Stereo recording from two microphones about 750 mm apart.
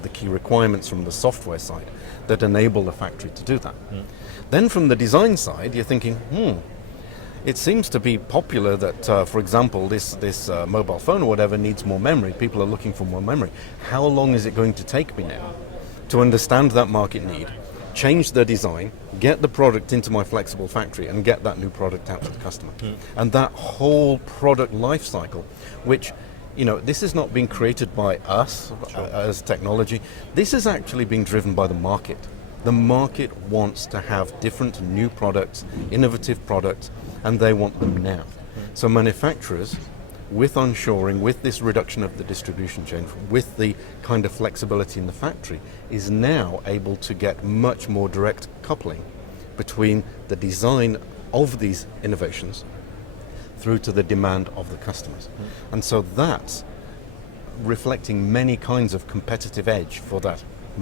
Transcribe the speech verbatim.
the key requirements from the software side that enable the factory to do that. Mm. Then from the design side, you're thinking, hmm, it seems to be popular that, uh, for example, this, this uh, mobile phone or whatever needs more memory. People are looking for more memory. How long is it going to take me now to understand that market need, change the design, get the product into my flexible factory and get that new product out to the customer? Mm. And that whole product life cycle, which, you know, this is not being created by us sure. as technology. This is actually being driven by the market. The market wants to have different new products, innovative products, and they want them now. Mm. So manufacturers, with onshoring, with this reduction of the distribution chain, with the kind of flexibility in the factory, is now able to get much more direct coupling between the design of these innovations through to the demand of the customers. Mm. And so that's reflecting many kinds of competitive edge for that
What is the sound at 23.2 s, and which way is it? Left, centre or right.
Speech, left.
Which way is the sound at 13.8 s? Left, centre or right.
Left.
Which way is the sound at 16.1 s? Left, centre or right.
Left.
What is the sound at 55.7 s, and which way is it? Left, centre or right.
Speech, left.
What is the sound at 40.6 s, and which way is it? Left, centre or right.
Speech, left.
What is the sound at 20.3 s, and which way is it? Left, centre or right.
Speech, left.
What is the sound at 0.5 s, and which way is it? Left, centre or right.
Speech, left.